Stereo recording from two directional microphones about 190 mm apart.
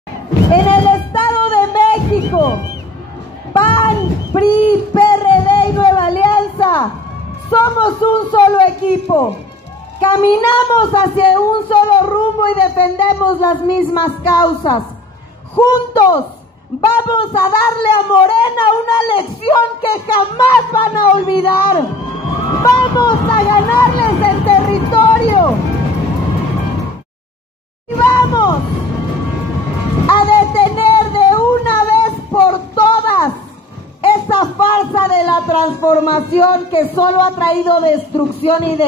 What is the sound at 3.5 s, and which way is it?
A man's voice, 25° left (ahead or behind).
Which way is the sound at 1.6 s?
25° left (ahead or behind).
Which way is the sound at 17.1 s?
25° left (ahead or behind).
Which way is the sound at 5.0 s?
25° left (ahead or behind).